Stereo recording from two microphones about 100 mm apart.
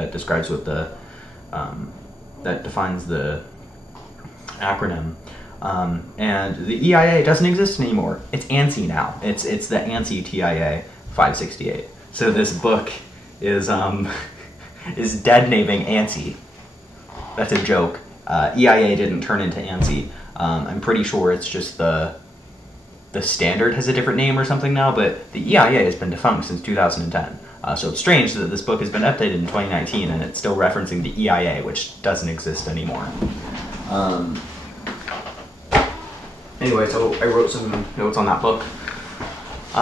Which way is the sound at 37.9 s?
5° left (ahead or behind).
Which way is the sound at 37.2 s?
15° left (ahead or behind).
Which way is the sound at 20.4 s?
5° left (ahead or behind).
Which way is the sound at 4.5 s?
10° left (ahead or behind).